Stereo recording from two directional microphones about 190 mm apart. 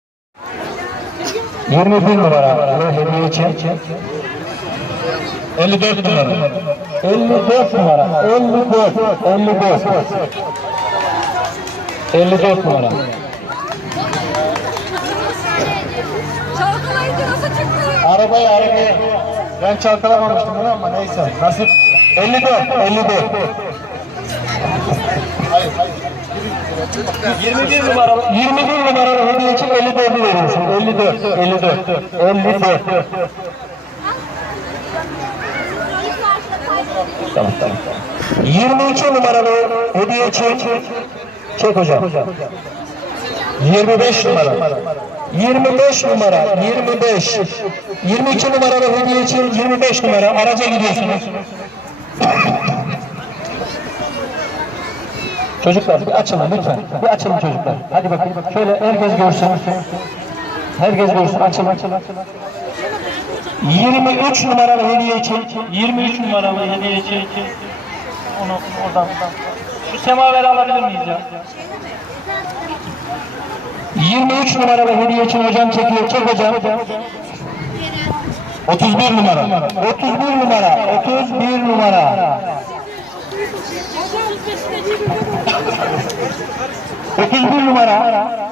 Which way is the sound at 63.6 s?
10° right (ahead or behind).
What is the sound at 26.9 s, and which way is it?
Speech, 10° right (ahead or behind).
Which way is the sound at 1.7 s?
15° right (ahead or behind).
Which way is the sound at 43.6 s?
10° right (ahead or behind).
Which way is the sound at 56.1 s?
5° right (ahead or behind).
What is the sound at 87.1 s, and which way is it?
A man's voice, 10° right (ahead or behind).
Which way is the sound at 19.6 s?
10° right (ahead or behind).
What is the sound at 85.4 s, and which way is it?
Speech, 15° right (ahead or behind).